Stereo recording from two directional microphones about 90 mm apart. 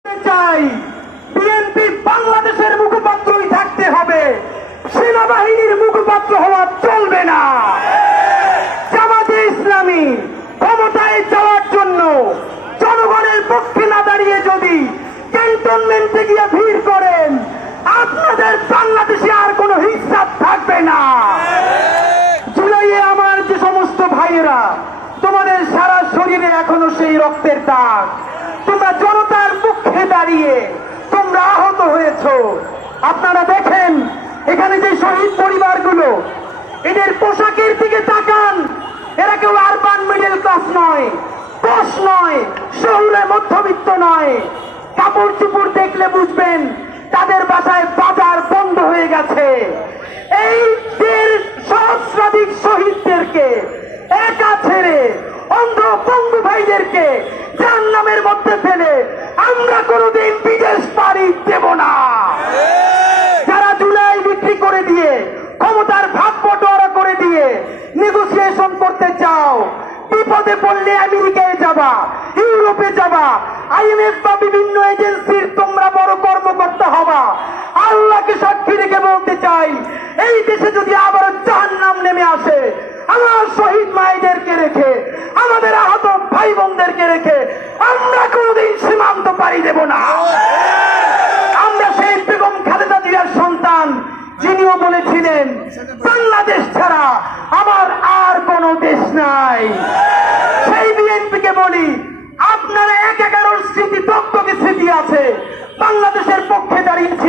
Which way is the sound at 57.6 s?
20° left (ahead or behind).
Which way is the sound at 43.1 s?
15° left (ahead or behind).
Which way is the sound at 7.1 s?
25° left (ahead or behind).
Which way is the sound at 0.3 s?
50° left (ahead or behind).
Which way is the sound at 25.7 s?
15° left (ahead or behind).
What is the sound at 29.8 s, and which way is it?
A man's voice, 15° left (ahead or behind).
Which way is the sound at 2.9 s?
25° left (ahead or behind).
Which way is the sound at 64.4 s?
20° left (ahead or behind).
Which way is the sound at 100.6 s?
15° left (ahead or behind).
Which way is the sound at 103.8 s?
20° left (ahead or behind).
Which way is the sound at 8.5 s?
20° left (ahead or behind).